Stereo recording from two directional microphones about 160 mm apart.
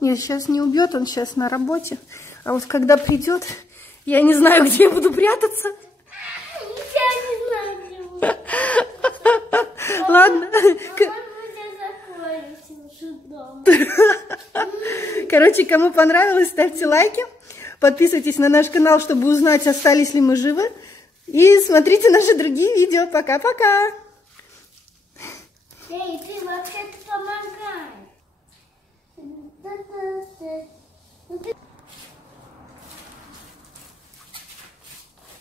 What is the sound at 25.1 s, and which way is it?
Sniff, 15° left (ahead or behind).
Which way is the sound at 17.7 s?
20° left (ahead or behind).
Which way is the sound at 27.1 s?
5° right (ahead or behind).